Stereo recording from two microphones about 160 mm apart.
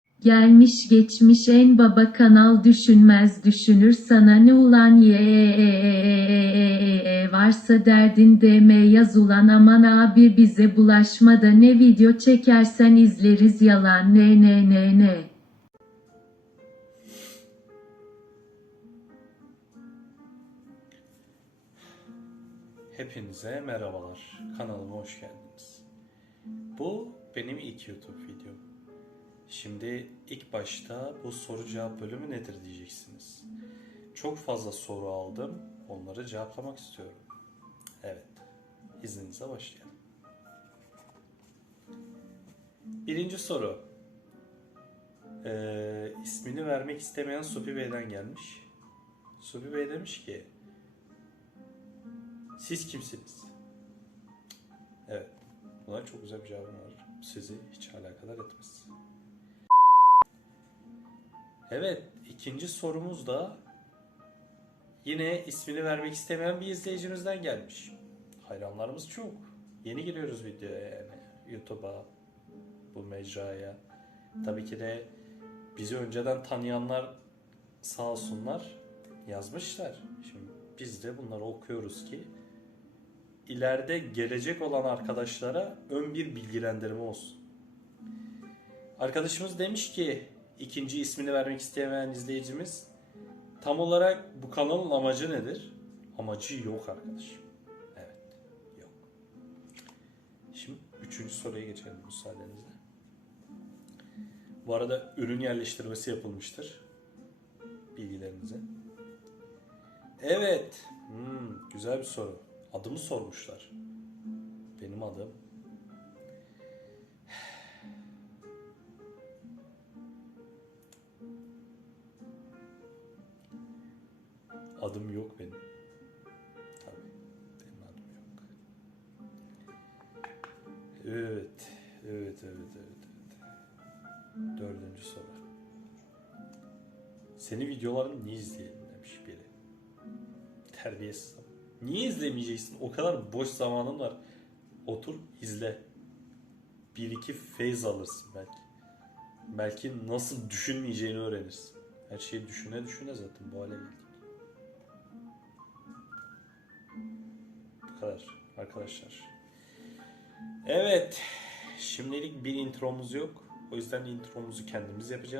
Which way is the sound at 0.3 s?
70° left (ahead or behind).